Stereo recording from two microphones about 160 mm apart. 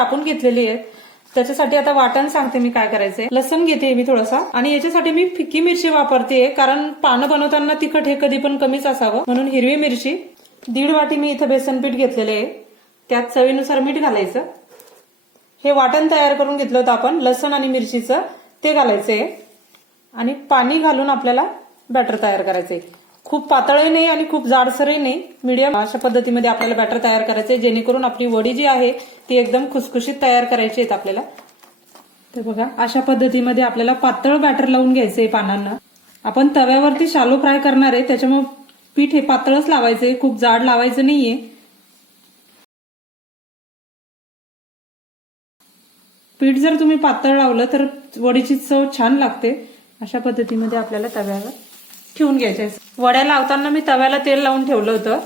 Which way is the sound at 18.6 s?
25° left (ahead or behind).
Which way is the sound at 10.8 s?
25° left (ahead or behind).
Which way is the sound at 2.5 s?
45° left (ahead or behind).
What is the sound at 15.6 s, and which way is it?
Speech, 25° left (ahead or behind).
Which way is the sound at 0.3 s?
30° left (ahead or behind).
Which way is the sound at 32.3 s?
35° left (ahead or behind).